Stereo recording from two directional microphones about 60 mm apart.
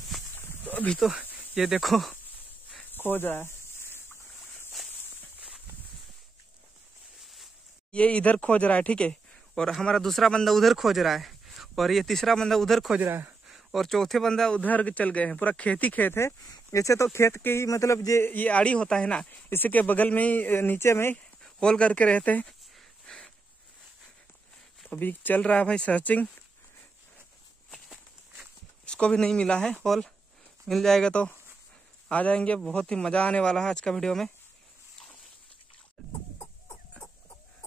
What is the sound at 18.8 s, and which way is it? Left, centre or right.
Speech, centre.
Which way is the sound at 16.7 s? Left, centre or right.
Left.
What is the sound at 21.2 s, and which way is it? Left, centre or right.
Speech, centre.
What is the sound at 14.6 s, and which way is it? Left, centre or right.
Speech, left.